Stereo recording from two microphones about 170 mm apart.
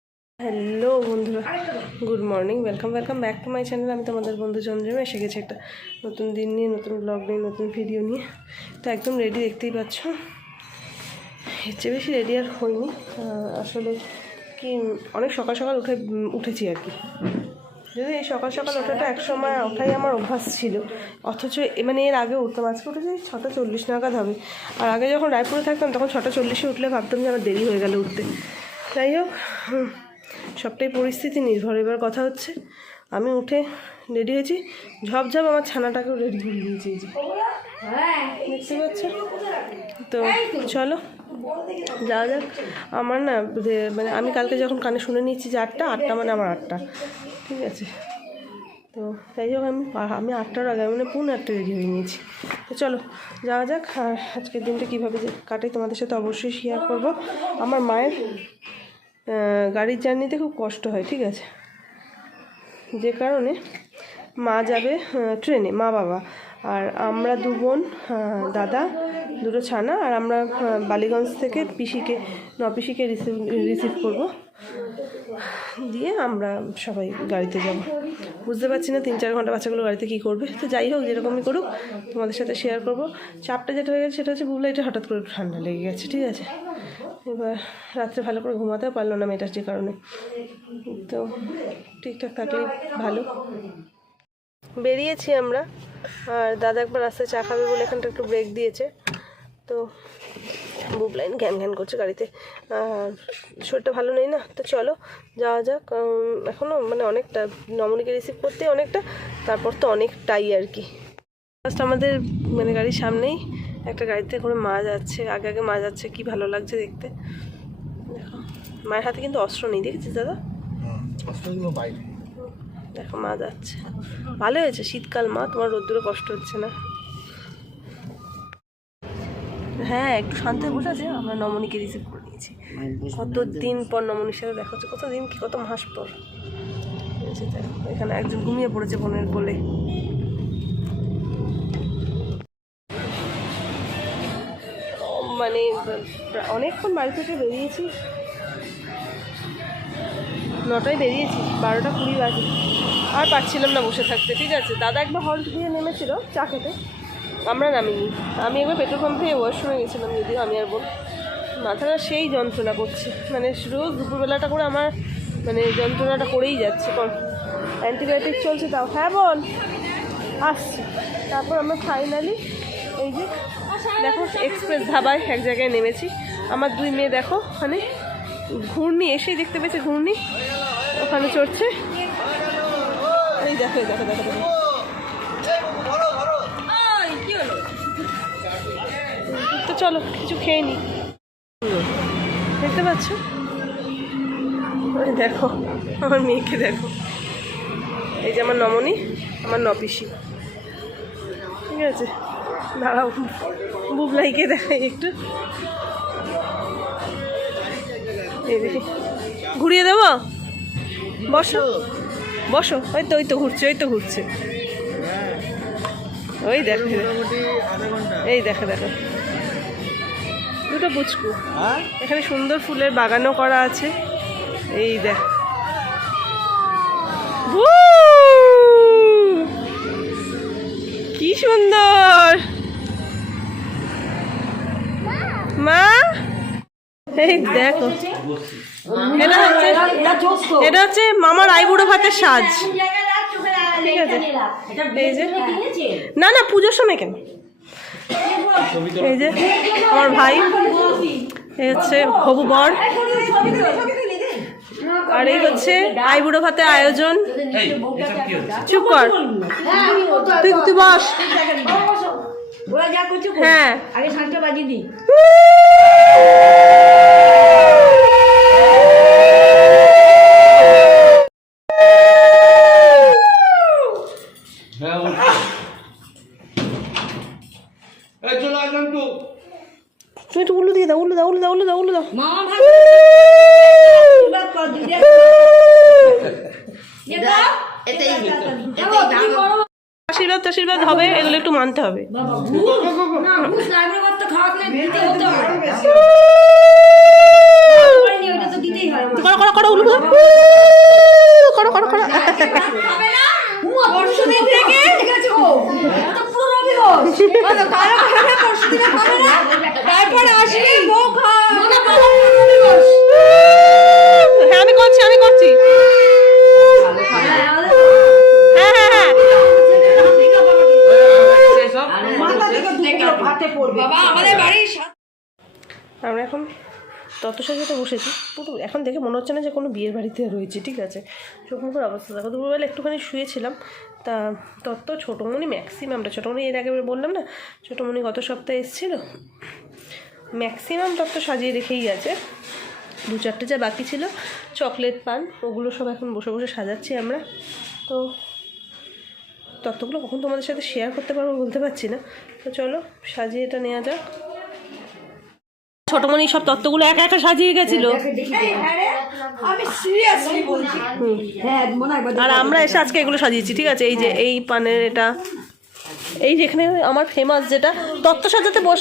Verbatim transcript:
Hello বন্ধুরা, good morning, welcome welcome back to my channel. আমি তোমাদের বন্ধু চন্দ্রিমা এসে গেছি একটা নতুন দিন নিয়ে, নতুন ব্লগ নিয়ে, নতুন ভিডিও নিয়ে। তো একদম রেডি, দেখতেই পাচ্ছ। এর চেয়ে বেশি রেডি আর হয়নি আসলে, কি অনেক সকাল সকাল উঠে উঠেছি আর কি। যদি এই সকাল সকাল ওঠাটা একসময় ওঠাই আমার অভ্যাস ছিল, অথচ মানে এর আগে উঠতাম। আজকে উঠেছি ছটা চল্লিশ নাগাদ হবে, আর আগে যখন রায়পুরে থাকতাম তখন ছটা চল্লিশে উঠলে ভাবতাম যে আমার দেরি হয়ে গেল উঠতে। যাই হোক, সবটাই পরিস্থিতি নির্ভর। এবার কথা হচ্ছে আমি উঠে রেডি হয়েছি, ঝপঝপ আমার ছানাটাকেও রেডি করে দিয়েছি, এই যে দেখতে পাচ্ছ। তো চলো যাওয়া যাক। আমার না মানে আমি কালকে যখন কানে শুনে নিচ্ছি যে আটটা আটটা মানে আমার আটটা, ঠিক আছে। তো যাই হোক, আমি আমি আটটার আগে মানে পুনে আটটা রেডি হয়ে নিয়েছি। তো চলো যাওয়া যাক। আর আজকের দিনটা কীভাবে যে কাটে তোমাদের সাথে অবশ্যই শেয়ার করব। আমার মায়ের গাড়ির জার্নিতে খুব কষ্ট হয়, ঠিক আছে, যে কারণে মা যাবে ট্রেনে, মা বাবা, আর আমরা দু বোন, দাদা, দুটো ছানা, আর আমরা বালিগঞ্জ থেকে পিসিকে ন পিসিকে রিসিভ রিসিভ করবো, দিয়ে আমরা সবাই গাড়িতে যাব। বুঝতে পারছি না তিন চার ঘন্টা বাচ্চাগুলো গাড়িতে কী করবে। তো যাই হোক, যেরকমই করুক তোমাদের সাথে শেয়ার করব। চাপটা যেটা হয়ে গেছে সেটা হচ্ছে বুবলাইটা হঠাৎ করে ঠান্ডা লেগে গেছে, ঠিক আছে। এবার রাত্রে ভালো করে ঘুমাতেও পারলো না মেয়েটার যে কারণে। তো ঠিকঠাক থাকলেই ভালো। বেরিয়েছি আমরা, আর দাদা একবার রাস্তায় চা খাবে বলে এখানটা একটু ব্রেক দিয়েছে। তো বুবলাইন ঘ্যান ঘ্যান করছে গাড়িতে, শরীরটা ভালো নেই না। তো চলো যাওয়া যাক। এখনও মানে অনেকটা নমনীকে রিসিভ করতে অনেকটা, তারপর তো অনেকটাই আর কি। ফার্স্ট আমাদের মানে গাড়ির সামনেই একটা গাড়িতে করে মা যাচ্ছে, আগে আগে মা যাচ্ছে, কি ভালো লাগছে দেখতে। দেখো মায়ের হাতে কিন্তু অস্ত্র নেই, দেখেছিস দাদা? দেখো মা যাচ্ছে, ভালো হয়েছে শীতকাল মা, তোমার রোদ্দুরে কষ্ট হচ্ছে না। হ্যাঁ, একটু শান্ত হয়ে বসে আছে। আমরা নমনীকে রিসিভ করে নিয়েছি, কতদিন পর নমনীর সাথে দেখা হচ্ছে, কতদিন কি কত মাস পর। এখানে একজন ঘুমিয়ে পড়েছে বোনের কোলে। মানে অনেকক্ষণ বাড়ি থেকে বেরিয়েছি, নটায় বেরিয়েছি, বারোটা কুড়ি বাজে। আর পারছিলাম না বসে থাকতে, ঠিক আছে। দাদা একবার হল্ট দিয়ে নেমেছিল চা খেতে, আমরা নামিনি। আমি একবার পেট্রোল পাম্প থেকে ওয়াশরুমে গেছিলাম, যদিও আমি আর বোন। মাথাটা সেই যন্ত্রণা করছে, মানে রোজ দুপুরবেলাটা করে আমার মানে যন্ত্রণাটা করেই যাচ্ছে। কারণ অ্যান্টিবায়োটিক চলছে তাও। হ্যাঁ বোন, আসছি। তারপর আমরা ফাইনালি এই যে দেখো এক্সপ্রেস ধাবায় এক জায়গায় নেমেছি। আমার দুই মেয়ে দেখো ওখানে ঘূর্ণি এসেই দেখতে পেয়েছে, ঘূর্ণি ওখানে চড়ছে। এই দেখো দেখো দেখো দেখো তো চলো কিছু খেয়ে নি। দেখতে পাচ্ছ? দেখো আমার মেয়েকে দেখো, এই যে আমার নমনী, আমার নপিসি। ঠিক আছে, দাঁড়াও বুবলাইকে দেখাই একটু। এই দেখি, ঘুরিয়ে দেবো, বসো বসো। ওই তো ওই তো ঘুরছে, ওই তো ঘুরছে, ওই দেখো, এই দেখো দেখো দুটো পুচকু। এখানে সুন্দর ফুলের বাগানও করা আছে। এই দেখ, কি সুন্দর মা। এই দেখো, এটা হচ্ছে এটা হচ্ছে মামার আইবুড়ো ভাতের সাজ। ঠিক আছে, এই যে না না পুজোর সময় কেন, এই যে আমার ভাই, এই হচ্ছে হবু বর, আর এই হচ্ছে আইবুড়ো ভাতের আয়োজন। চুপ কর, তুই তুই বস। হ্যাঁ আগে শান্তি বাজিয়ে দি। তুই একটু উল্লু দিয়ে দাও, উল্লু দাও, উল্লু দাও, উল্লু দাও, উল্লু দাও। আশীর্বাদ আশীর্বাদ হবে, এগুলো একটু মানতে হবে। করো করো উল্লু করো করো করো। আমি করছি আমি করছি হ্যাঁ হ্যাঁ হ্যাঁ। আমরা এখন তত সাজাতে বসেছি, পুরো এখন দেখে মনে হচ্ছে না যে কোনো বিয়ের বাড়িতে রয়েছে। ঠিক আছে, চোখ মুখের অবস্থা দেখো। দুপুরবেলা একটুখানি শুয়েছিলাম, তা তত ছোটোমণি ম্যাক্সিমামটা, ছোটোমণি এর আগে বললাম না ছোটোমণি গত সপ্তাহে এসেছিল, ম্যাক্সিমাম তত্ত্ব সাজিয়ে রেখেই গেছে। দু চারটে যা বাকি ছিল চকলেট পান, ওগুলো সব এখন বসে বসে সাজাচ্ছি আমরা। তো তত্ত্বগুলো কখন তোমাদের সাথে শেয়ার করতে পারবো বলতে পারছি না। তো চলো সাজিয়ে এটা নেওয়া যাক। ছোটমণি সব তত্ত্বগুলো একা একা সাজিয়ে গেছিল, আর আমরা এসে আজকে এগুলো সাজিয়েছি। ঠিক আছে, এই যে এই পানের এটা, এই যেখানে আমার ফেমাস যেটা তত্ত্ব সাজাতে বস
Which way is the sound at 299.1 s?
40° right (ahead or behind).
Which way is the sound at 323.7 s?
50° right (ahead or behind).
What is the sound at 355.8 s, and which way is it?
Speech, 25° right (ahead or behind).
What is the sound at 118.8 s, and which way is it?
Speech, centre (ahead or behind).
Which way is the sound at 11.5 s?
Centre (ahead or behind).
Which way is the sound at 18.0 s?
10° right (ahead or behind).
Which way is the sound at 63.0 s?
10° left (ahead or behind).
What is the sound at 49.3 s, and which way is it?
Speech, 5° right (ahead or behind).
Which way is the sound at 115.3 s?
Centre (ahead or behind).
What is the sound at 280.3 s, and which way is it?
Speech, 25° right (ahead or behind).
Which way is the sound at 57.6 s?
20° left (ahead or behind).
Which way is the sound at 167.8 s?
20° right (ahead or behind).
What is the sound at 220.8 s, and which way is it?
Speech, 30° right (ahead or behind).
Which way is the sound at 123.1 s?
Centre (ahead or behind).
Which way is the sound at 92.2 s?
Centre (ahead or behind).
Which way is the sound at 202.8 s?
5° right (ahead or behind).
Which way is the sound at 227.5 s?
Centre (ahead or behind).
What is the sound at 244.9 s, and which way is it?
A woman's voice, centre (ahead or behind).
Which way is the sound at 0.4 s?
10° right (ahead or behind).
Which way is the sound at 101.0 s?
Centre (ahead or behind).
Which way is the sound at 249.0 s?
10° right (ahead or behind).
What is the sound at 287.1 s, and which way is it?
A woman's voice, 80° right.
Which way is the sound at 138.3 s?
10° right (ahead or behind).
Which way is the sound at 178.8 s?
10° left (ahead or behind).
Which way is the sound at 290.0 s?
5° right (ahead or behind).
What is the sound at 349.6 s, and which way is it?
A woman's voice, centre (ahead or behind).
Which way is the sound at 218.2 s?
5° right (ahead or behind).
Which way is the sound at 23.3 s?
15° right (ahead or behind).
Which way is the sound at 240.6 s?
5° left (ahead or behind).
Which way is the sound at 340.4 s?
Centre (ahead or behind).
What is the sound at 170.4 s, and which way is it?
A woman's voice, 15° right (ahead or behind).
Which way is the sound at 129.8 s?
Centre (ahead or behind).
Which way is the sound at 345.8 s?
5° left (ahead or behind).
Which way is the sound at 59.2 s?
5° left (ahead or behind).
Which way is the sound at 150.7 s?
Centre (ahead or behind).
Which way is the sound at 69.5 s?
Centre (ahead or behind).